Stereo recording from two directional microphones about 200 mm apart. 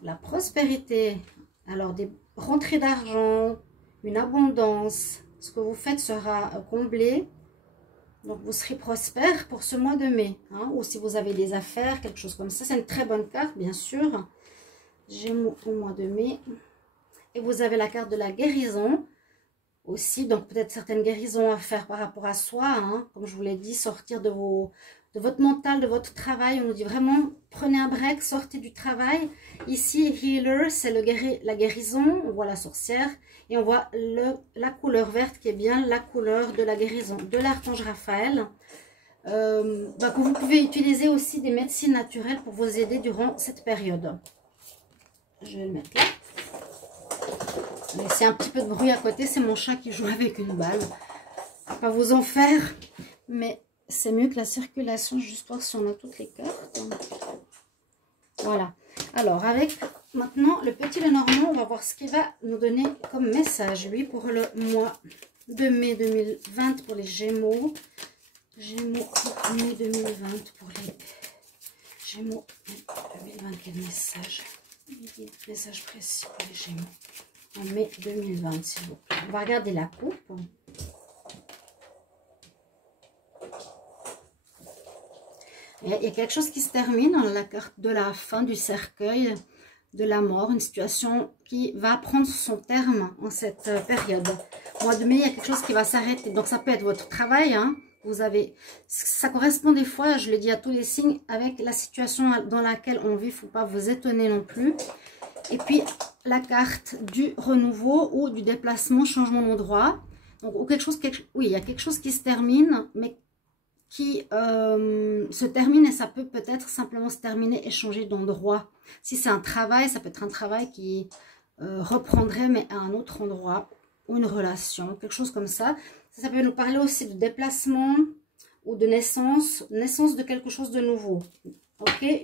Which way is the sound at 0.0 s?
45° left (ahead or behind).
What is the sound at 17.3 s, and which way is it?
Speech, 45° left (ahead or behind).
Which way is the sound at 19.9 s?
45° left (ahead or behind).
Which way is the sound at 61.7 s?
45° left (ahead or behind).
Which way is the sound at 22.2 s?
45° left (ahead or behind).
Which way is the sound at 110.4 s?
60° left (ahead or behind).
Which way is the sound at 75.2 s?
45° left (ahead or behind).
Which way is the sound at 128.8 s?
45° left (ahead or behind).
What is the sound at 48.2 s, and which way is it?
Speech, 45° left (ahead or behind).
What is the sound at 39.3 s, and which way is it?
A woman's voice, 50° left (ahead or behind).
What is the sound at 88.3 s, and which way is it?
Speech, 60° left (ahead or behind).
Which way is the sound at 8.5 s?
45° left (ahead or behind).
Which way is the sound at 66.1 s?
50° left (ahead or behind).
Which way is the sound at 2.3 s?
45° left (ahead or behind).